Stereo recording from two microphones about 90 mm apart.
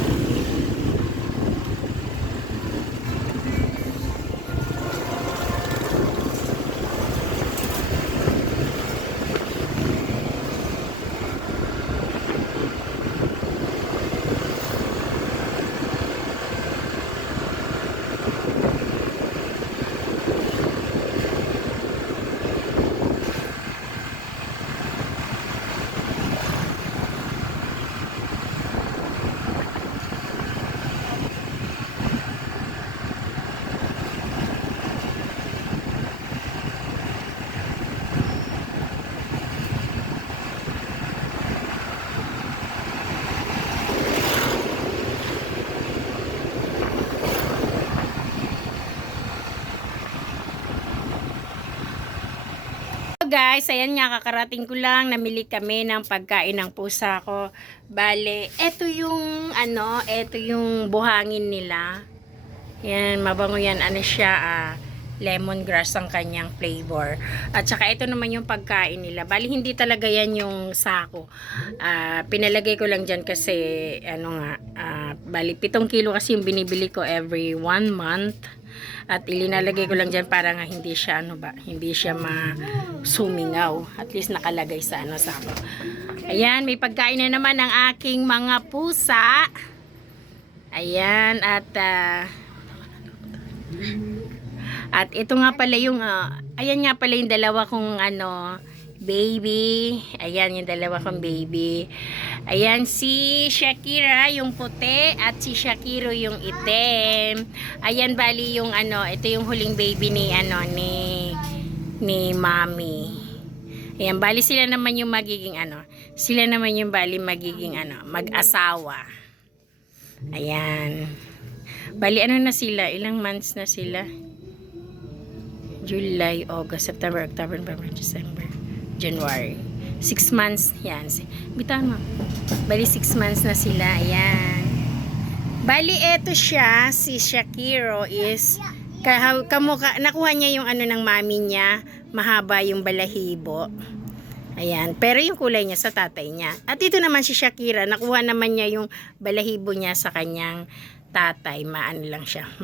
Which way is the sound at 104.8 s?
30° left (ahead or behind).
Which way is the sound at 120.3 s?
25° left (ahead or behind).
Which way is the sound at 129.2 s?
5° left (ahead or behind).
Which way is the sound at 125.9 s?
10° left (ahead or behind).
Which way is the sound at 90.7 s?
30° left (ahead or behind).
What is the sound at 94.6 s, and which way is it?
A woman's voice, 15° left (ahead or behind).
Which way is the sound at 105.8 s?
15° left (ahead or behind).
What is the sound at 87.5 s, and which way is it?
A woman's voice, 25° left (ahead or behind).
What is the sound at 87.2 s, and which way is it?
Speech, 15° left (ahead or behind).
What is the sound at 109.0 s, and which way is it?
A woman's voice, 15° left (ahead or behind).